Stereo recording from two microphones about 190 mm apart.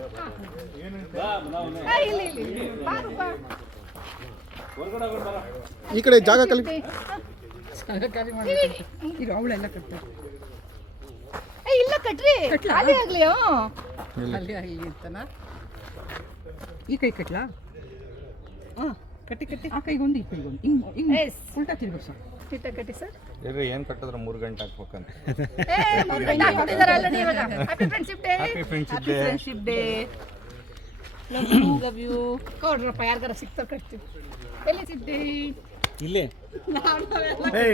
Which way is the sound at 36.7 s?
50° left (ahead or behind).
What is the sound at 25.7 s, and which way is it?
Speech, centre (ahead or behind).